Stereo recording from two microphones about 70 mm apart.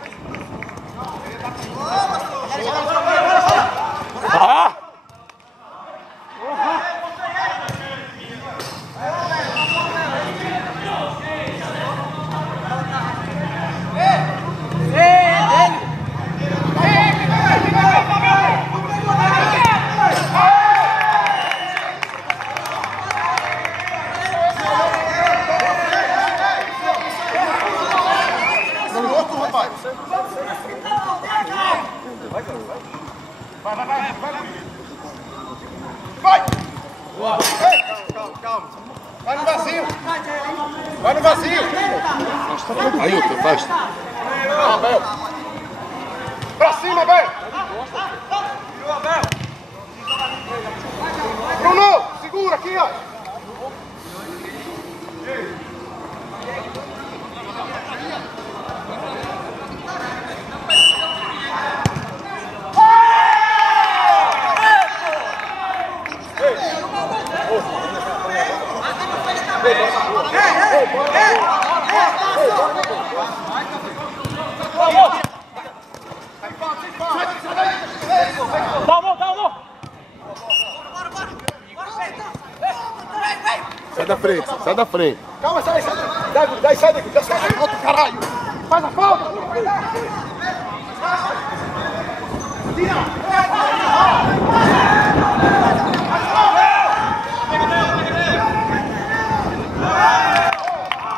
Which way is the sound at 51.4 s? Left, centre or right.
Centre.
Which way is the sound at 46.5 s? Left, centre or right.
Centre.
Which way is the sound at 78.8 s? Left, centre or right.
Left.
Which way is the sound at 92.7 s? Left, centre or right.
Centre.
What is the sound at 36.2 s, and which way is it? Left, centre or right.
Basketball bounce, centre.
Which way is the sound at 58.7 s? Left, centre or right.
Centre.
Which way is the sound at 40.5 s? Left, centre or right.
Centre.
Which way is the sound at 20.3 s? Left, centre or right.
Centre.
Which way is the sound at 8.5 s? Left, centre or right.
Centre.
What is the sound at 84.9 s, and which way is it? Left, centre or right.
Speech, left.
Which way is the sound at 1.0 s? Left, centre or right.
Centre.